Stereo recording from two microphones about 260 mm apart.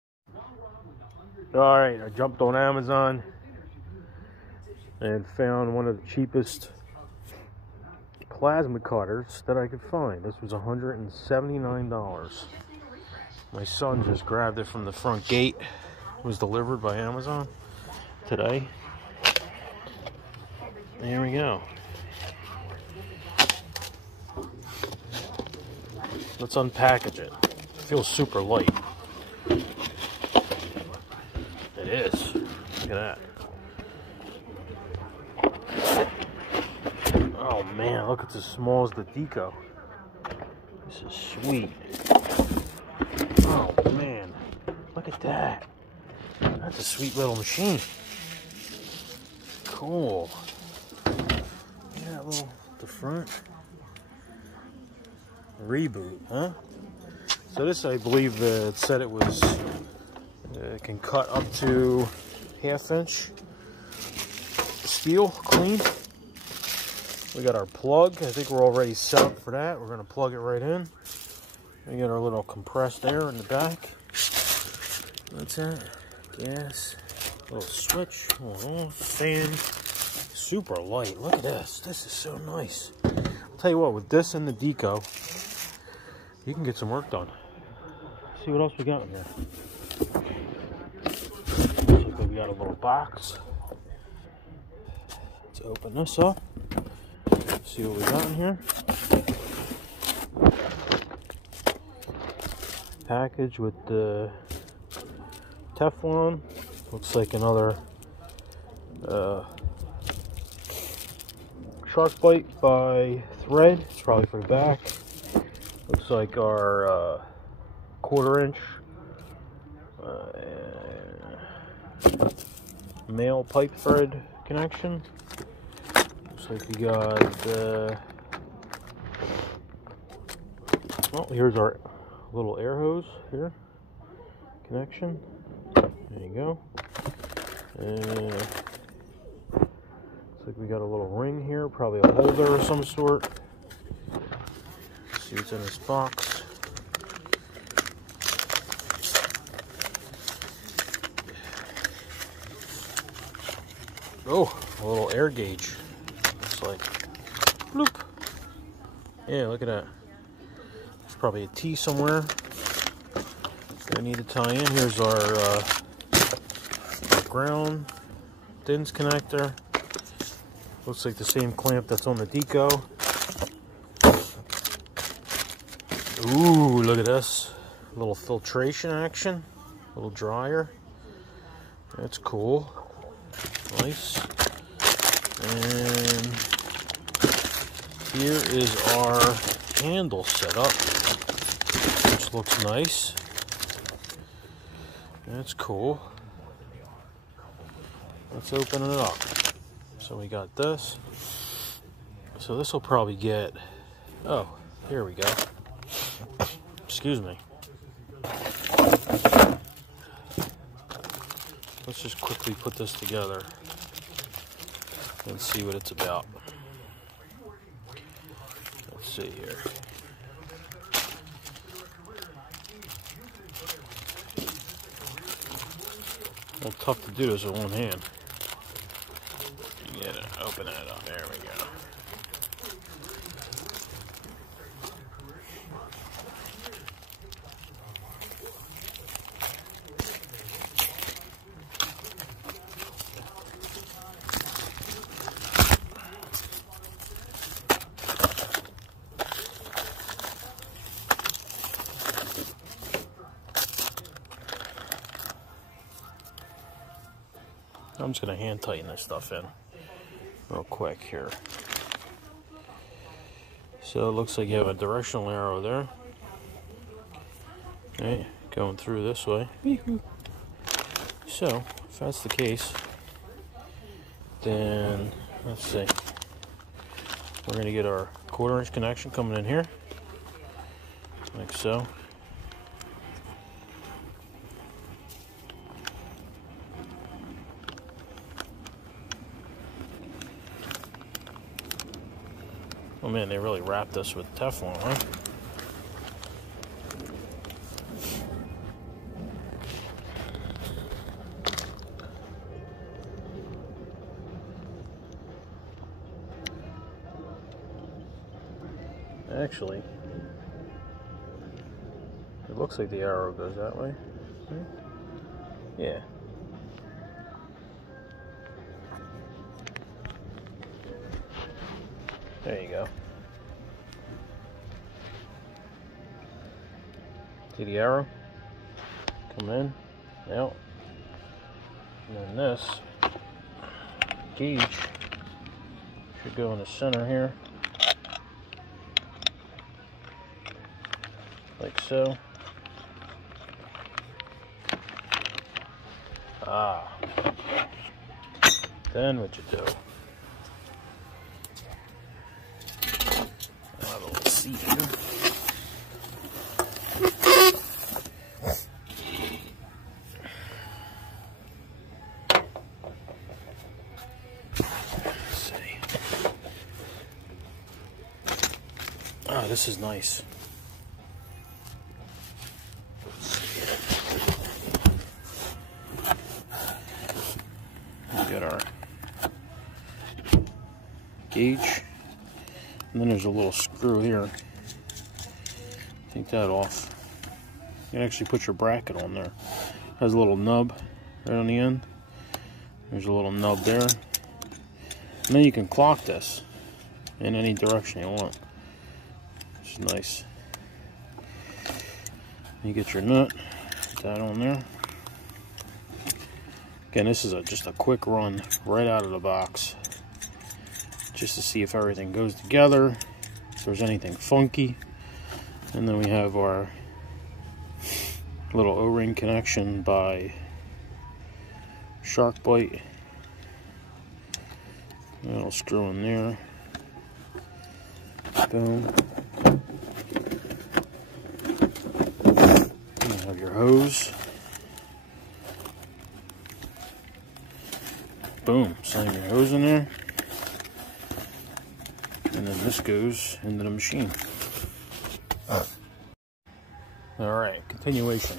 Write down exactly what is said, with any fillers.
Alright, I jumped on Amazon and found one of the cheapest plasma cutters that I could find. This was one hundred seventy-nine dollars. My son just grabbed it from the front gate. It was delivered by Amazon today. There we go. Let's unpackage it. It feels super light. It is. Look at that. Oh man, look, it's as small as the Deco. This is sweet. Oh man, look at that. That's a sweet little machine. Cool. Yeah, that little, the front. Reboot, huh? So this, I believe, uh, it said it was, uh, it can cut up to half inch steel, clean. We got our plug. I think we're already set up for that. We're going to plug it right in. We got our little compressed air in the back. What's that? Gas. Little switch. Oh, fan. Super light. Look at this. This is so nice. I'll tell you what, with this and the Deco, you can get some work done. Let's see what else we got in here. Looks like we got a little box. Let's open this up. See what we got in here. Package with the Teflon. Looks like another uh, Shark Bite by Thread. It's probably for the back. Looks like our uh, quarter inch uh, male pipe thread connection. Looks like we got, uh, well, here's our little air hose here, connection. There you go. Uh, looks like we got a little ring here, probably a holder of some sort. Let's see what's in this box. Oh, a little air gauge. Looks like, bloop. Yeah, look at that. There's probably a T somewhere that I need to tie in. Here's our, uh, our ground D I N S connector. Looks like the same clamp that's on the Deco. Ooh, look at this. A little filtration action. A little dryer. That's cool. Nice. And here is our handle setup, which looks nice. That's cool. Let's open it up. So we got this. So this will probably get, oh, here we go. Excuse me. Let's just quickly put this together and see what it's about. Let's see here. A little tough to do this with one hand. Get it, open it up. There we go. I'm just going to hand tighten this stuff in real quick here. So it looks like you have a directional arrow there. Okay, going through this way. So, if that's the case, then let's see. We're going to get our quarter inch connection coming in here, like so. Oh man, they really wrapped us with Teflon, huh? Actually, it looks like the arrow goes that way. Yeah. There you go. See the arrow? Come in, out. And then this gauge should go in the center here. Like so. Ah. Then what you do? I'll have a little seat here. Let's see. Ah, this is nice. Got our gauge, and then there's a little screw here. Take that off. You can actually put your bracket on there. It has a little nub right on the end. There's a little nub there, and then you can clock this in any direction you want. It's nice. You get your nut, put that on there. Again, this is a, just a quick run right out of the box, just to see if everything goes together, if there's anything funky. And then we have our little O-ring connection by SharkBite. A little screw in there. Boom. And you have your hose. Boom, slam your hose in there, and then this goes into the machine. All right, continuation.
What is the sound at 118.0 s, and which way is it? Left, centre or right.
Speech, centre.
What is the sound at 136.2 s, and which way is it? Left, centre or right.
Speech, left.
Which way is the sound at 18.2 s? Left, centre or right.
Left.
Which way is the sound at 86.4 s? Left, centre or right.
Centre.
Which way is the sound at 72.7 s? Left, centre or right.
Centre.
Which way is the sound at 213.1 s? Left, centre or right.
Centre.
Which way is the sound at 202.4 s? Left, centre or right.
Centre.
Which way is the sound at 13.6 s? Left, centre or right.
Centre.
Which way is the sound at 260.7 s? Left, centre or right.
Centre.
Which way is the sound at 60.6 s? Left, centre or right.
Centre.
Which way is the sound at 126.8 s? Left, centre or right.
Left.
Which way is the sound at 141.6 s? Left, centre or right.
Left.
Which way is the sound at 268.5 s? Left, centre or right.
Centre.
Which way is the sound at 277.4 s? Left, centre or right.
Centre.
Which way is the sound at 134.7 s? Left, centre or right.
Left.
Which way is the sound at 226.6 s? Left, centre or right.
Centre.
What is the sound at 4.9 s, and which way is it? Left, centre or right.
Speech, centre.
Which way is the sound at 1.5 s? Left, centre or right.
Centre.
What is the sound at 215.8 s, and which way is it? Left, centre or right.
Speech, centre.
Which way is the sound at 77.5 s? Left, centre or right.
Left.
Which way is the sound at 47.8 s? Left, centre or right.
Right.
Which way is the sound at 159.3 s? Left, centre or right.
Centre.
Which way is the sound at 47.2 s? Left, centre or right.
Centre.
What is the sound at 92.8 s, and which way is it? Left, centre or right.
Speech, centre.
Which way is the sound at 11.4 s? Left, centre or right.
Centre.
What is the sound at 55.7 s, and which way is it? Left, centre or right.
Speech, centre.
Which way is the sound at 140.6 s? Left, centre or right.
Left.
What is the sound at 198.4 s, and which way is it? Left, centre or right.
Speech, centre.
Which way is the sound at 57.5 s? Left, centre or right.
Centre.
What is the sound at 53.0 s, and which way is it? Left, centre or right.
Speech, centre.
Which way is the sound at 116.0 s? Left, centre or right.
Centre.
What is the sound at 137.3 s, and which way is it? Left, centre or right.
Crumpling, centre.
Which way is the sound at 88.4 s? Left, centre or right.
Left.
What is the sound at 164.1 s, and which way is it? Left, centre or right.
Speech, centre.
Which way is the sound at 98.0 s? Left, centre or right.
Centre.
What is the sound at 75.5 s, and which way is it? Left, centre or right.
Speech, centre.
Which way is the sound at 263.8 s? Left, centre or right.
Centre.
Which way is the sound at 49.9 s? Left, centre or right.
Centre.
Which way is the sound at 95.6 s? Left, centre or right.
Left.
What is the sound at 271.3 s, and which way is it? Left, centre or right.
Speech, centre.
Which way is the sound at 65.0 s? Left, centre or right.
Centre.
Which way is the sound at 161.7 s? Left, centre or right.
Centre.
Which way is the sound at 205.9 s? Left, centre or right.
Centre.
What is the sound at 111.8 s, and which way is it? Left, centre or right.
Speech, centre.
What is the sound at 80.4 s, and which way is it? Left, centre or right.
Speech, centre.